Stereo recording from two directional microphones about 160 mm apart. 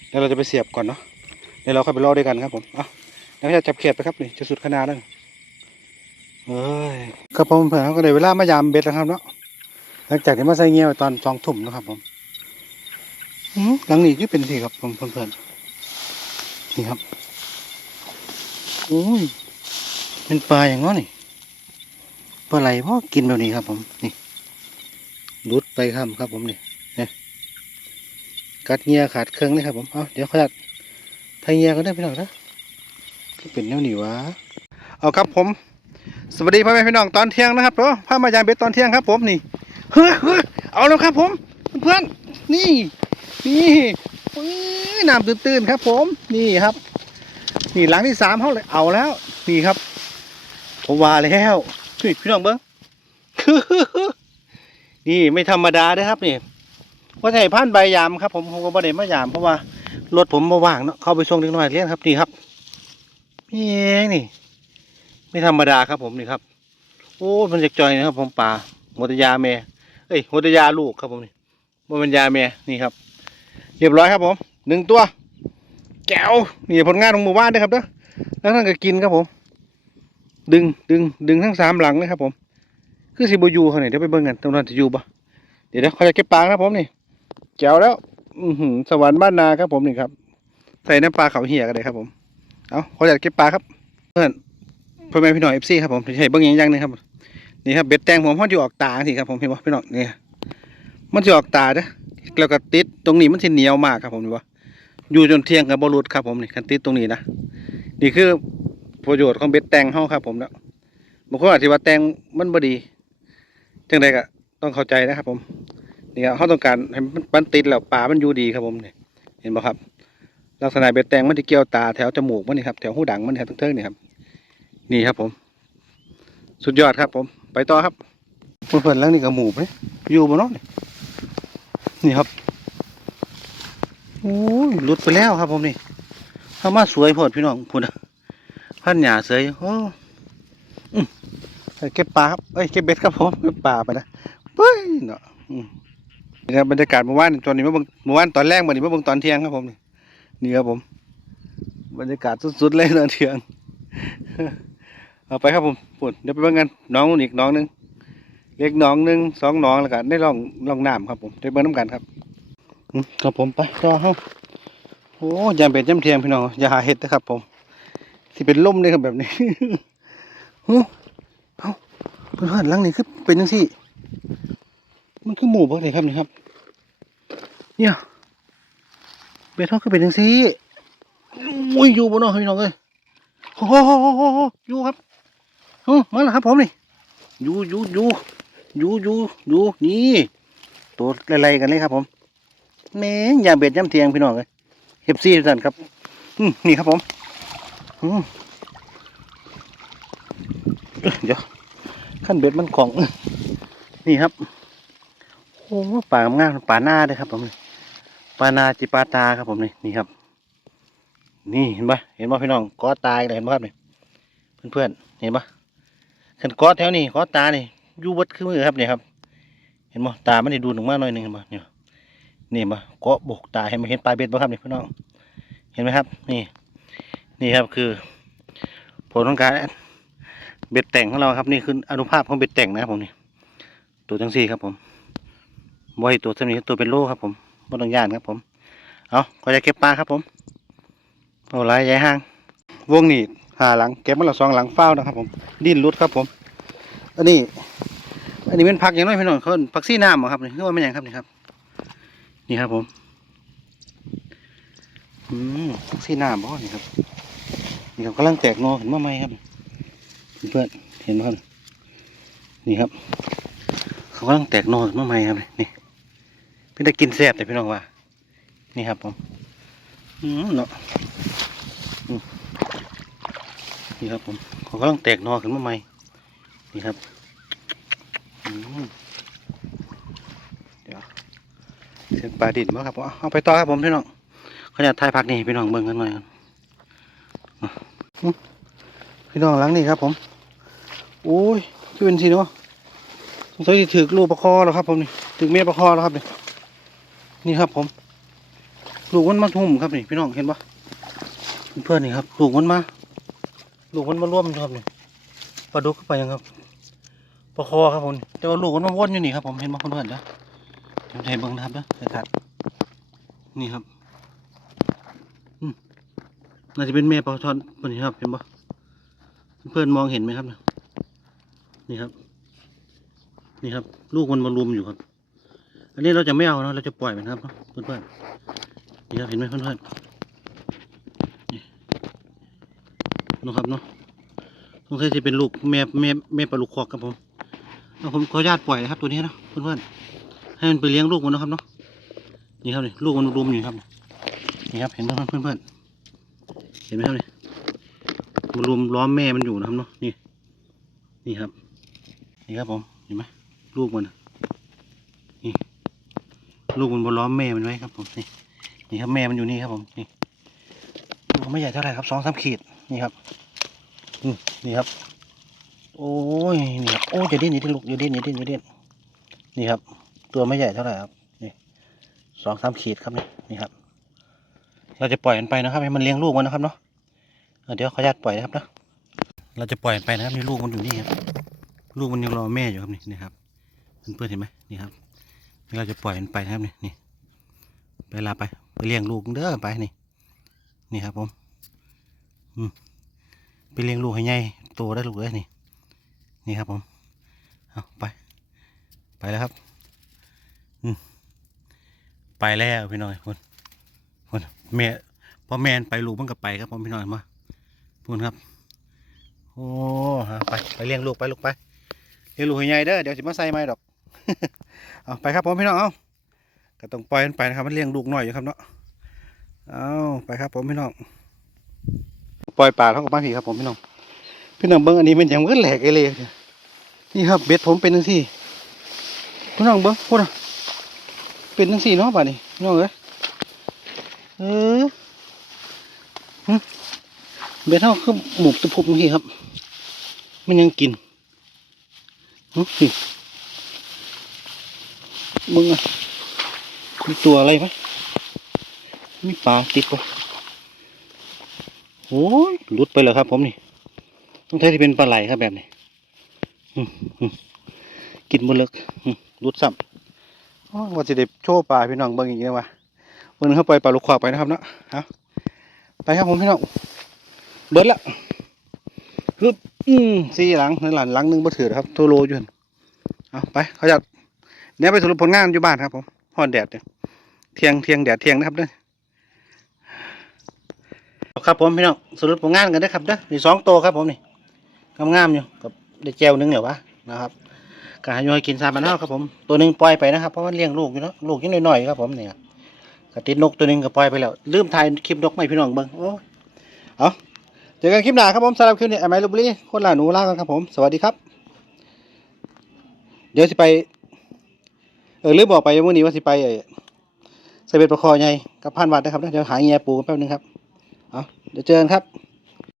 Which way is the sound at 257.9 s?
20° right (ahead or behind).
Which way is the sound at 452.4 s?
50° right (ahead or behind).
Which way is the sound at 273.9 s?
Centre (ahead or behind).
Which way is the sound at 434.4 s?
55° right (ahead or behind).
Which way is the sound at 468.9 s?
80° right.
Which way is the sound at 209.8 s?
20° right (ahead or behind).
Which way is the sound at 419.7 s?
10° left (ahead or behind).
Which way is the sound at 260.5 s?
55° right (ahead or behind).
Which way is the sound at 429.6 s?
20° right (ahead or behind).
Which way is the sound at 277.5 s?
20° right (ahead or behind).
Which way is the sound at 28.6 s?
Centre (ahead or behind).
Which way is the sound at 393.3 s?
5° right (ahead or behind).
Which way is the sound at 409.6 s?
5° left (ahead or behind).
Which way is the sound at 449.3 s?
50° right (ahead or behind).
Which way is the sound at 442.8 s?
25° right (ahead or behind).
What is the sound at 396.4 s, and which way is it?
Speech, 5° right (ahead or behind).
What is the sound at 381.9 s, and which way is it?
Speech, 5° left (ahead or behind).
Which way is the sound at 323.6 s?
10° left (ahead or behind).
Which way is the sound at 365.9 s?
15° right (ahead or behind).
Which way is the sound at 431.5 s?
35° right (ahead or behind).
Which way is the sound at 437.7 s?
35° right (ahead or behind).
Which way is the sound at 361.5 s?
15° right (ahead or behind).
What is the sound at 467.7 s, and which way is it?
Speech, 45° right (ahead or behind).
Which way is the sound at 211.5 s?
10° right (ahead or behind).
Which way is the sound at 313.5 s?
10° left (ahead or behind).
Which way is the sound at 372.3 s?
15° right (ahead or behind).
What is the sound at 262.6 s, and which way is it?
Speech, 55° right (ahead or behind).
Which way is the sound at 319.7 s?
5° left (ahead or behind).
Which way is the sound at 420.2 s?
15° left (ahead or behind).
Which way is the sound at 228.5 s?
Centre (ahead or behind).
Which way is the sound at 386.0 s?
5° right (ahead or behind).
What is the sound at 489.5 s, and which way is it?
Speech, 10° right (ahead or behind).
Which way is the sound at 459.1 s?
35° right (ahead or behind).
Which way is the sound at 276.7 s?
10° right (ahead or behind).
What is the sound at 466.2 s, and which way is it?
Speech, 30° right (ahead or behind).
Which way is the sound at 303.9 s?
15° left (ahead or behind).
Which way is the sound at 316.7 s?
10° left (ahead or behind).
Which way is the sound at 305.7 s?
15° left (ahead or behind).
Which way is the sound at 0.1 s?
Centre (ahead or behind).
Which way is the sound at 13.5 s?
Centre (ahead or behind).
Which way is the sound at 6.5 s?
Centre (ahead or behind).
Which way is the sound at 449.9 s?
25° right (ahead or behind).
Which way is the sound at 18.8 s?
25° left (ahead or behind).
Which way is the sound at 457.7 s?
55° right (ahead or behind).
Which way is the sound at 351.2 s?
5° right (ahead or behind).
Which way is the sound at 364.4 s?
15° right (ahead or behind).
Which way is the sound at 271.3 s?
25° right (ahead or behind).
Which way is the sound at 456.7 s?
55° right (ahead or behind).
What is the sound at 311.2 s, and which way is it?
Speech, 5° left (ahead or behind).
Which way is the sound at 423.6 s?
35° right (ahead or behind).